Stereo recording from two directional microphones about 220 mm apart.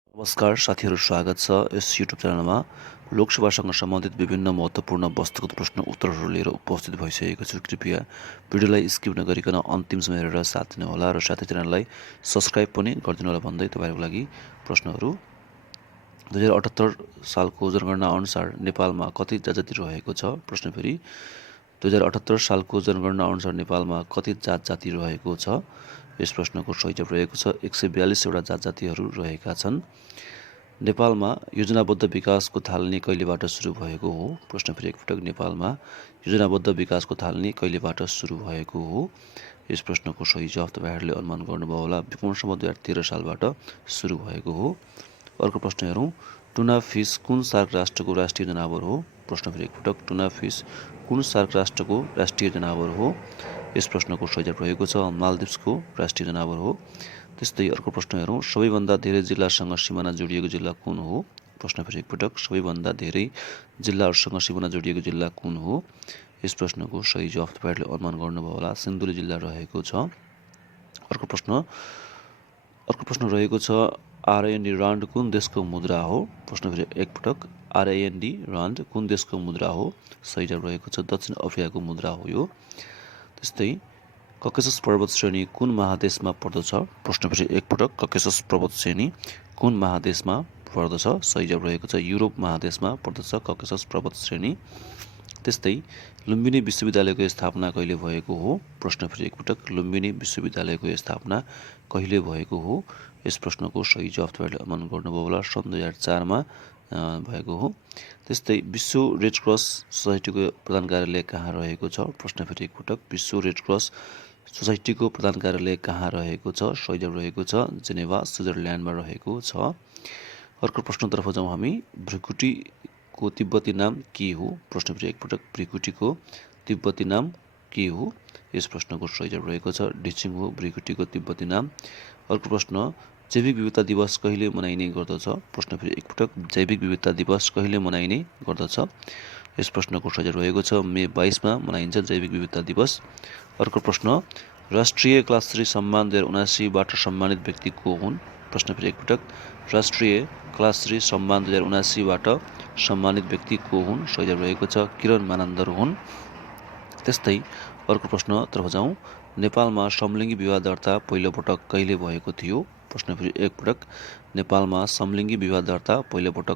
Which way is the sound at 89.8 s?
40° right (ahead or behind).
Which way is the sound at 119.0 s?
35° right (ahead or behind).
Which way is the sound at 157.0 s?
45° right (ahead or behind).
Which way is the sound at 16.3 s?
35° right (ahead or behind).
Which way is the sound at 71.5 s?
35° right (ahead or behind).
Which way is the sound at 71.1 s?
35° right (ahead or behind).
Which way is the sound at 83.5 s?
35° right (ahead or behind).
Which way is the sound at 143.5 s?
45° right (ahead or behind).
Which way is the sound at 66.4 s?
35° right (ahead or behind).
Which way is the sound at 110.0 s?
35° right (ahead or behind).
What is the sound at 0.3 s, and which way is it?
Speech, 45° right (ahead or behind).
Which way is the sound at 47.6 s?
35° right (ahead or behind).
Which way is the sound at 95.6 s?
35° right (ahead or behind).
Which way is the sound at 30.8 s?
35° right (ahead or behind).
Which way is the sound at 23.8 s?
35° right (ahead or behind).